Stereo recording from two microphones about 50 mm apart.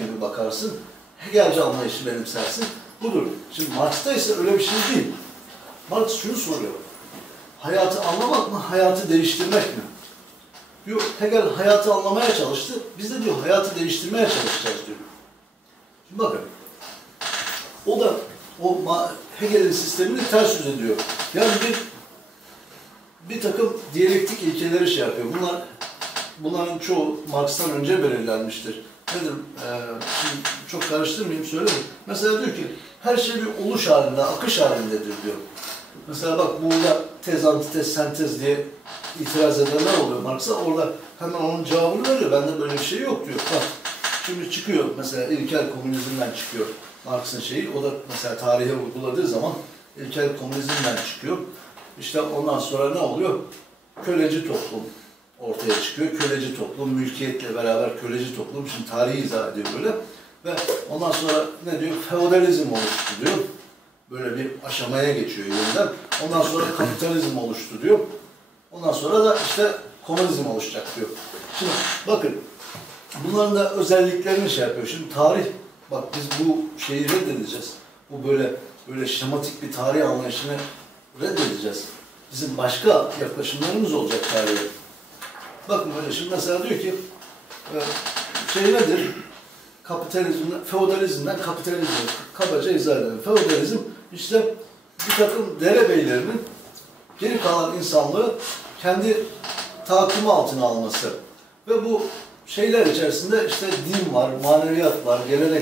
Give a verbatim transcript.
bir bakarsın, Hegelci anlayışı benimsersin, budur. Şimdi Marx'ta ise öyle bir şey değil. Marx şunu soruyor, hayatı anlamak mı, hayatı değiştirmek mi? Diyor, Hegel hayatı anlamaya çalıştı, biz de diyor hayatı değiştirmeye çalışacağız diyor. Şimdi bakın, o da o Hegel'in sistemini ters yüz ediyor. Yani bir bir takım diyalektik ilkeleri şey yapıyor. Bunlar bunların çoğu Marx'tan önce belirlenmiştir. Nedir? Ee, şimdi çok karıştırmayayım, söyleyeyim. Mesela diyor ki her şey bir oluş halinde, akış halindedir diyor. Mesela bak burada tez, antitez, sentez diye itiraz edenler oluyor Marx'a. Orada hemen onun cevabını veriyor. Bende böyle bir şey yok diyor. Bak şimdi çıkıyor mesela ilkel komünizmden çıkıyor Marx'ın şeyi. O da mesela tarihe uyguladığı zaman ilkel komünizmden çıkıyor. İşte ondan sonra ne oluyor? Köleci toplum ortaya çıkıyor. Köleci toplum, mülkiyetle beraber köleci toplum. Şimdi tarihi izah ediyor böyle. Ve ondan sonra ne diyor? Feodalizm oluştu diyor. Böyle bir aşamaya geçiyor yeniden. Ondan sonra kapitalizm oluştu diyor. Ondan sonra da işte komünizm oluşacak diyor. Şimdi bakın bunların da özelliklerini şey yapıyor. Şimdi tarih, bak biz bu şeyi reddedeceğiz. Bu böyle böyle şematik bir tarih anlayışını reddedeceğiz. Bizim başka yaklaşımlarımız olacak tarihe. Bakın böyle şimdi mesela diyor ki şey nedir? Kapitalizmden, feodalizmden kapitalizme kabaca izah edelim. Feodalizm işte bir takım derebeylerinin geri kalan insanlığı kendi tahakkümü altına alması. Ve bu şeyler içerisinde işte din var, maneviyat var, gelenek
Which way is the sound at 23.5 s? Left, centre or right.
Centre.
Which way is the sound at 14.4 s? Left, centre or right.
Centre.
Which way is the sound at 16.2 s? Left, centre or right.
Centre.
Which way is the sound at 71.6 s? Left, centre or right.
Left.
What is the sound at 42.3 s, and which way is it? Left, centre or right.
Speech, centre.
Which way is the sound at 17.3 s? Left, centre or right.
Centre.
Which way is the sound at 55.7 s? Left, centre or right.
Centre.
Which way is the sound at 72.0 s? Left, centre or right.
Centre.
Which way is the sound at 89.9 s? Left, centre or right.
Centre.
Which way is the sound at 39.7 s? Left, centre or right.
Centre.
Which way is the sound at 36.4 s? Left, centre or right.
Centre.